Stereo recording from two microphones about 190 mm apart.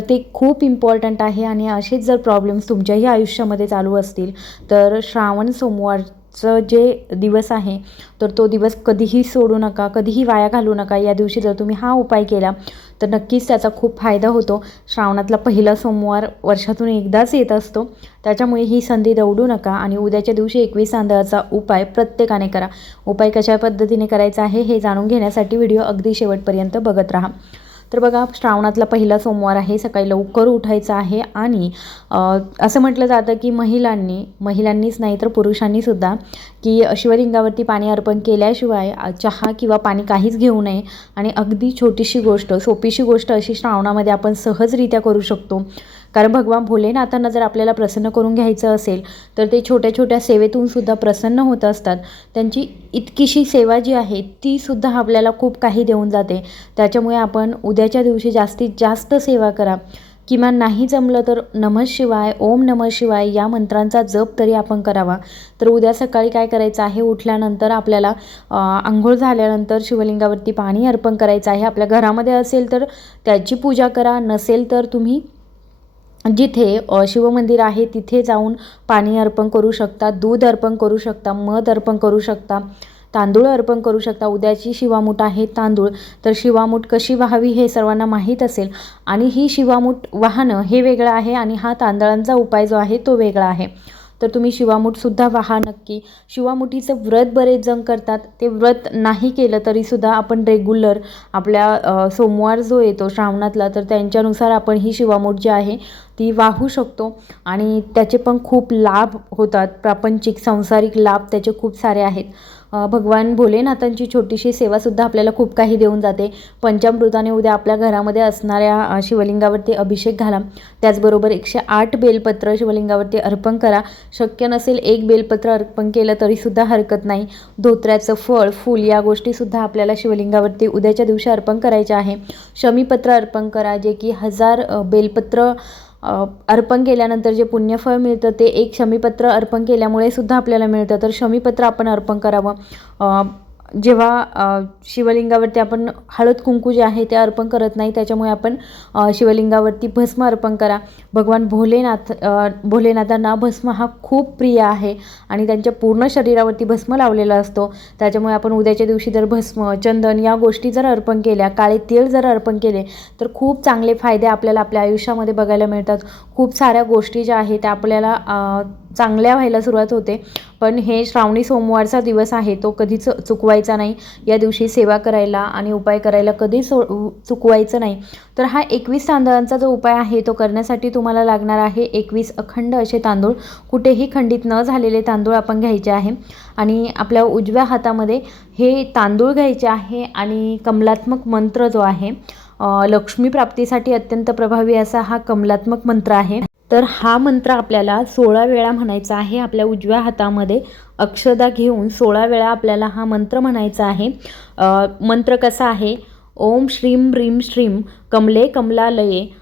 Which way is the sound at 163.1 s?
10° right (ahead or behind).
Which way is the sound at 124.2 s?
25° right (ahead or behind).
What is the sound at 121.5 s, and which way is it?
Speech, 5° right (ahead or behind).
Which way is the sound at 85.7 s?
25° right (ahead or behind).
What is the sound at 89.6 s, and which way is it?
A woman's voice, 10° right (ahead or behind).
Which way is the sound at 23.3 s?
Centre (ahead or behind).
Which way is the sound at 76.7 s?
Centre (ahead or behind).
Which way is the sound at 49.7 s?
15° right (ahead or behind).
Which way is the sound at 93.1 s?
5° left (ahead or behind).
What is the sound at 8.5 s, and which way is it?
A woman's voice, 5° left (ahead or behind).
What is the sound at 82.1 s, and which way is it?
Speech, 25° right (ahead or behind).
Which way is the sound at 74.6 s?
25° right (ahead or behind).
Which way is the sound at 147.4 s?
25° right (ahead or behind).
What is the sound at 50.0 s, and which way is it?
A woman's voice, centre (ahead or behind).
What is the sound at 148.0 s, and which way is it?
Speech, 25° right (ahead or behind).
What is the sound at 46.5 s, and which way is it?
A woman's voice, centre (ahead or behind).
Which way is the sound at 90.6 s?
Centre (ahead or behind).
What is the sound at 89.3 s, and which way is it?
Speech, 25° right (ahead or behind).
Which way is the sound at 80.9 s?
25° right (ahead or behind).